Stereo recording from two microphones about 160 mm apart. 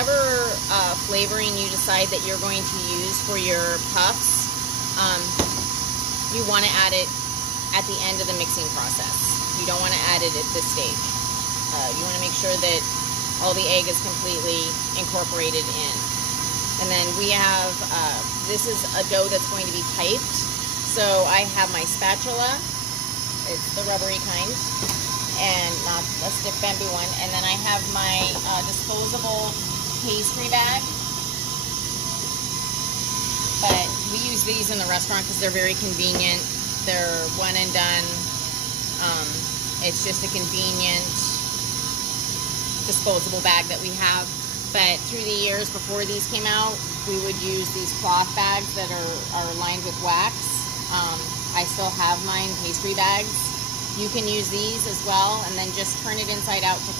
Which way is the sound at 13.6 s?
40° right (ahead or behind).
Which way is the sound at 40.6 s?
50° right (ahead or behind).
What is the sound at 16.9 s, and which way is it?
Speech, 40° right (ahead or behind).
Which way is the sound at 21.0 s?
45° right (ahead or behind).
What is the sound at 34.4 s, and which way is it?
Speech, 40° right (ahead or behind).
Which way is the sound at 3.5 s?
40° right (ahead or behind).